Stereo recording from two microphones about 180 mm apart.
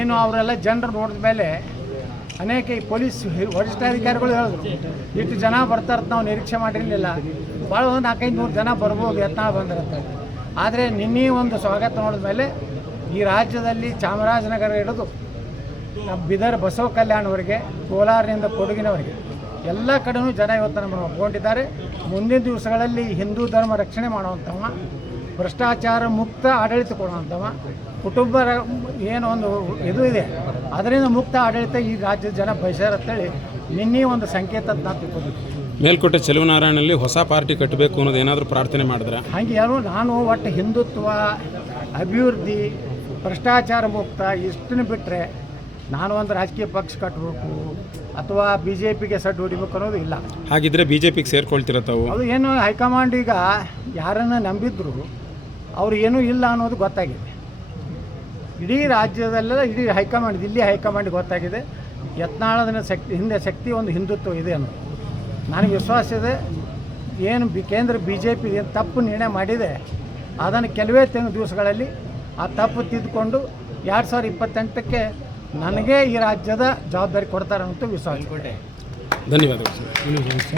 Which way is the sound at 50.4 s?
35° left (ahead or behind).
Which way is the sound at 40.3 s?
10° left (ahead or behind).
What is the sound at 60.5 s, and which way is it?
Speech, 10° left (ahead or behind).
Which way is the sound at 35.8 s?
30° left (ahead or behind).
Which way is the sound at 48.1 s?
10° left (ahead or behind).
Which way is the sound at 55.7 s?
10° left (ahead or behind).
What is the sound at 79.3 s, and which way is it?
Speech, 25° left (ahead or behind).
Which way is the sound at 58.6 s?
10° left (ahead or behind).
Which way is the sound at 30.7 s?
5° left (ahead or behind).